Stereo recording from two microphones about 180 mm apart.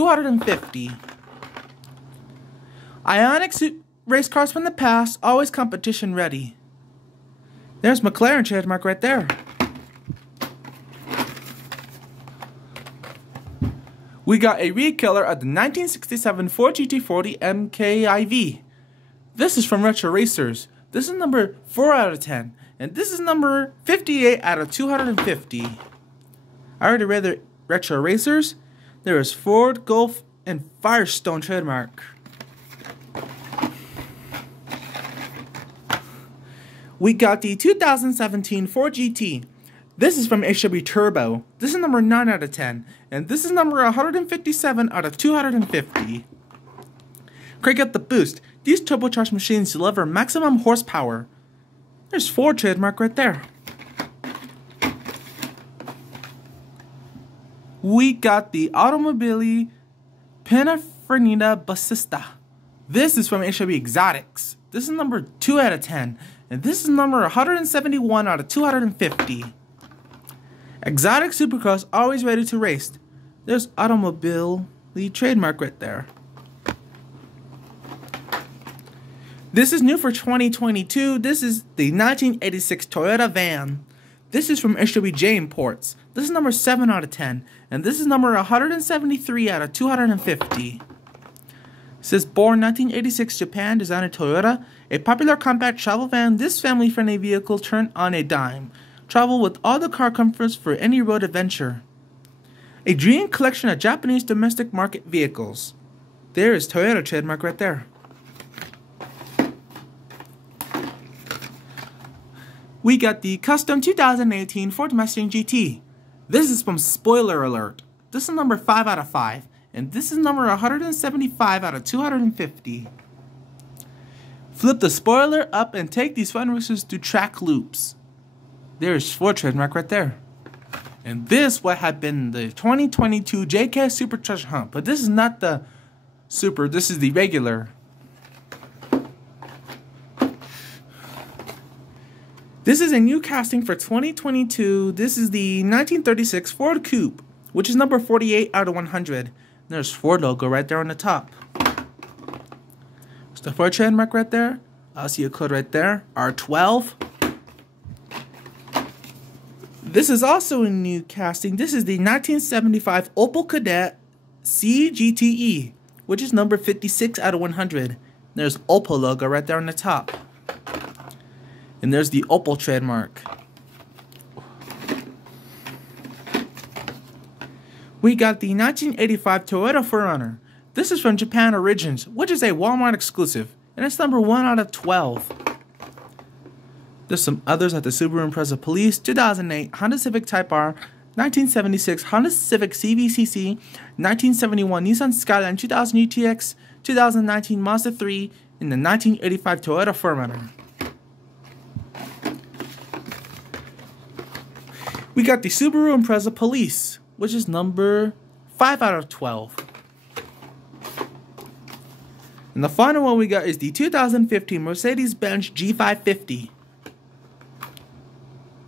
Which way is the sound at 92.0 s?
Centre (ahead or behind).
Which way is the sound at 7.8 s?
Centre (ahead or behind).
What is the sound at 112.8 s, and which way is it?
Speech, centre (ahead or behind).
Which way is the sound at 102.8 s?
Centre (ahead or behind).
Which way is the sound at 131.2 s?
5° left (ahead or behind).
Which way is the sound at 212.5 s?
Centre (ahead or behind).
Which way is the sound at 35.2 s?
65° right (ahead or behind).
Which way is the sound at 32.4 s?
75° right (ahead or behind).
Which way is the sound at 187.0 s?
Centre (ahead or behind).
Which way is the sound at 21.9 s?
10° left (ahead or behind).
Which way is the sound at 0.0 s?
5° left (ahead or behind).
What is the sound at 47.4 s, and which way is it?
Speech, centre (ahead or behind).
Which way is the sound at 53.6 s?
75° right (ahead or behind).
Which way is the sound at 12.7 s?
5° right (ahead or behind).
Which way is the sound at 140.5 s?
Centre (ahead or behind).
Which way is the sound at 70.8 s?
Centre (ahead or behind).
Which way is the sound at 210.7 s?
45° right (ahead or behind).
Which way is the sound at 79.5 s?
5° left (ahead or behind).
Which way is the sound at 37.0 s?
5° left (ahead or behind).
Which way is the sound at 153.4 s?
Centre (ahead or behind).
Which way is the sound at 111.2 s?
85° right.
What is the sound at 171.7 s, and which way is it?
Speech, centre (ahead or behind).